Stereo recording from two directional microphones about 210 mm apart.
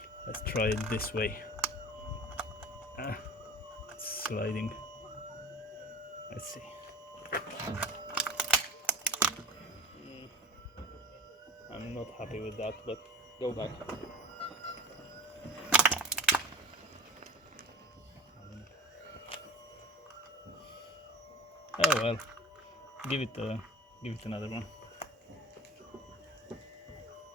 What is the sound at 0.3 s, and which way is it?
Speech, 45° left (ahead or behind).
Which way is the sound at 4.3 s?
45° left (ahead or behind).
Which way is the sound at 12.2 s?
35° left (ahead or behind).